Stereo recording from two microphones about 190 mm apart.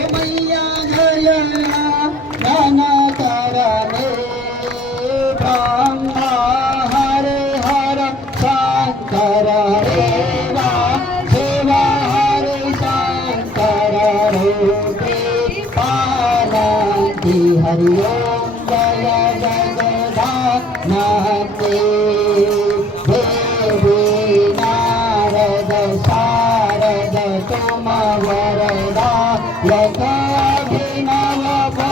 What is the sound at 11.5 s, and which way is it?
Music, centre (ahead or behind).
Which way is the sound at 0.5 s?
70° right (ahead or behind).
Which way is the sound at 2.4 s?
35° right (ahead or behind).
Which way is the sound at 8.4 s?
5° right (ahead or behind).